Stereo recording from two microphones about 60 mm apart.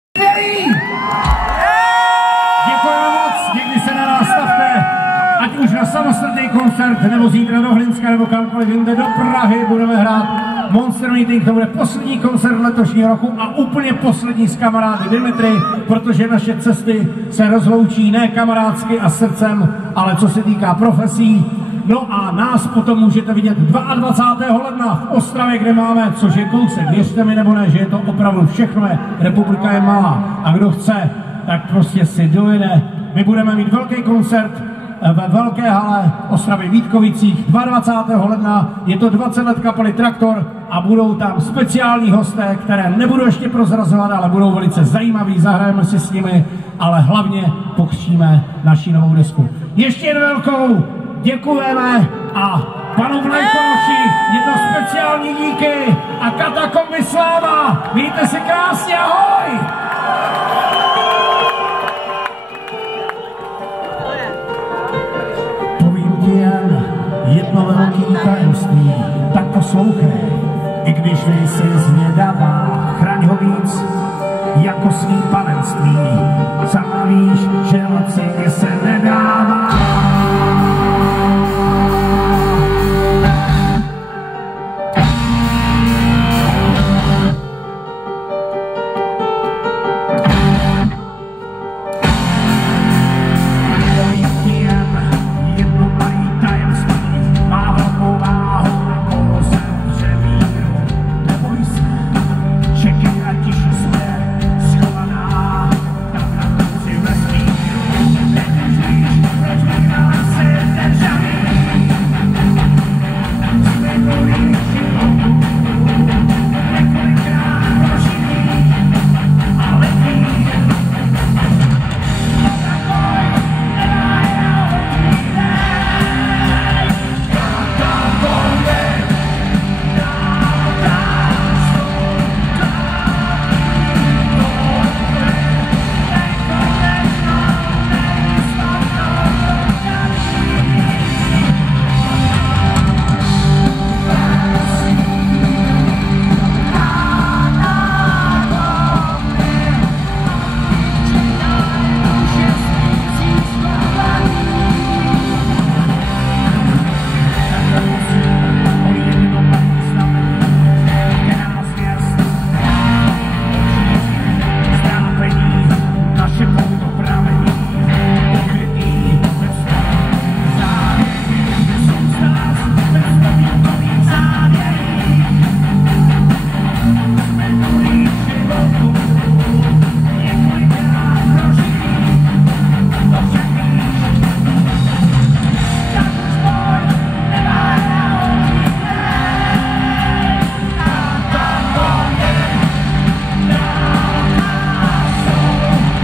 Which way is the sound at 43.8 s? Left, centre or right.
Centre.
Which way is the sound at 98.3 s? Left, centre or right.
Centre.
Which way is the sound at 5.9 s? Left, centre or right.
Left.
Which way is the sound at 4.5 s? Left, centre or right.
Right.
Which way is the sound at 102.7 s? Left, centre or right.
Left.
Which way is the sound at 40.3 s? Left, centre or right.
Left.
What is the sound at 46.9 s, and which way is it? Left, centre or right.
Speech, left.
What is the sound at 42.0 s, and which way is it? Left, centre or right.
A man's voice, centre.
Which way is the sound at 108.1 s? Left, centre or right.
Left.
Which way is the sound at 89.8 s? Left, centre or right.
Left.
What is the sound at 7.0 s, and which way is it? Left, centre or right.
A man's voice, centre.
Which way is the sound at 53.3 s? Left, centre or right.
Centre.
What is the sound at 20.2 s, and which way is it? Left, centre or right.
A man's voice, centre.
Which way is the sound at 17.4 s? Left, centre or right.
Centre.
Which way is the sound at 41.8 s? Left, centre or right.
Centre.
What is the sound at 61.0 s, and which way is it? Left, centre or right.
Crowd, left.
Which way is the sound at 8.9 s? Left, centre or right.
Left.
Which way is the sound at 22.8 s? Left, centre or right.
Left.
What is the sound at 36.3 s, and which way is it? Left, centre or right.
A man's voice, centre.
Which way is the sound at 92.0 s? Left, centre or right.
Left.